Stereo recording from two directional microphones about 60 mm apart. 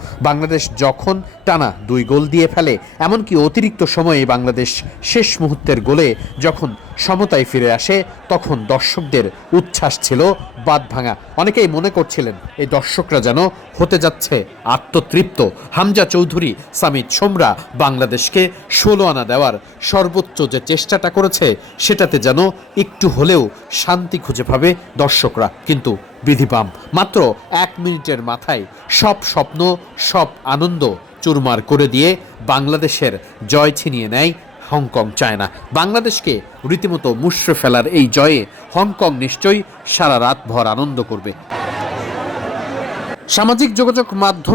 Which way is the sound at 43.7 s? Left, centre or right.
Left.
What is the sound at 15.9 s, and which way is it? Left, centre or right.
Speech, left.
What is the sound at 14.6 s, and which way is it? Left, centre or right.
A man's voice, left.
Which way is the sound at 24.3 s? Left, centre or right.
Left.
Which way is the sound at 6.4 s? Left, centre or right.
Left.